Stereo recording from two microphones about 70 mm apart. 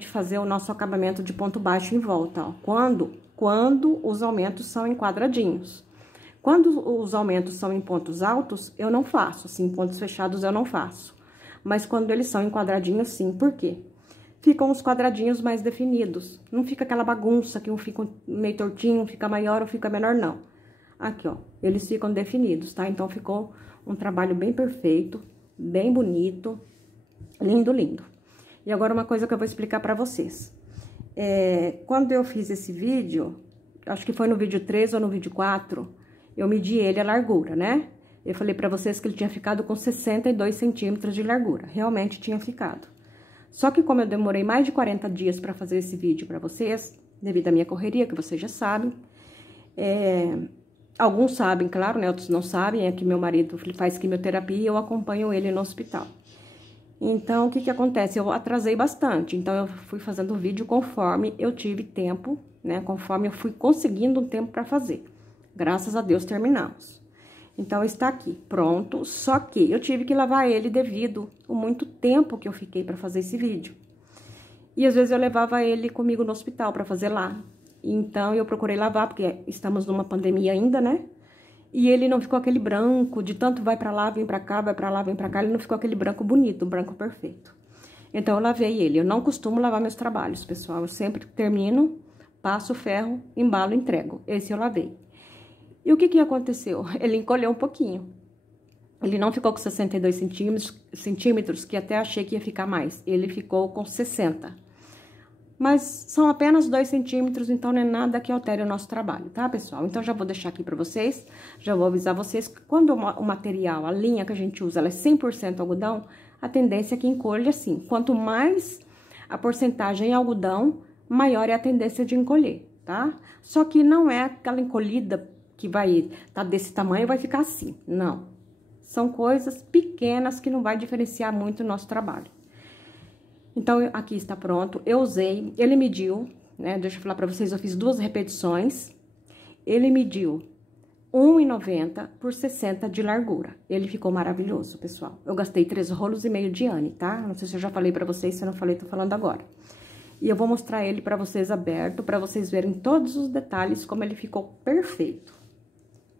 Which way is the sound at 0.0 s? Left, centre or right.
Right.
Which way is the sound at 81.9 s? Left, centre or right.
Centre.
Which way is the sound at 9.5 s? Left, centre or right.
Right.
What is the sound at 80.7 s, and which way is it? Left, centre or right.
A woman's voice, right.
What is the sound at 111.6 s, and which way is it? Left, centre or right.
Speech, centre.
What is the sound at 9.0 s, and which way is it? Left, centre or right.
Speech, right.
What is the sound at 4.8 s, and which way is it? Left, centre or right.
A woman's voice, right.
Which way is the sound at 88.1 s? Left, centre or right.
Centre.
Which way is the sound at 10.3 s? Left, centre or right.
Right.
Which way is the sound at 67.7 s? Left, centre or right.
Right.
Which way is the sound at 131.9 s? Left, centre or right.
Right.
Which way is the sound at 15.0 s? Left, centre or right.
Right.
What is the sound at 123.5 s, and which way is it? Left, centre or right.
A woman's voice, centre.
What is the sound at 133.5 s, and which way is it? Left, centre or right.
A woman's voice, centre.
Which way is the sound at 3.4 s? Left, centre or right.
Right.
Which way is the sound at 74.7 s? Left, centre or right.
Centre.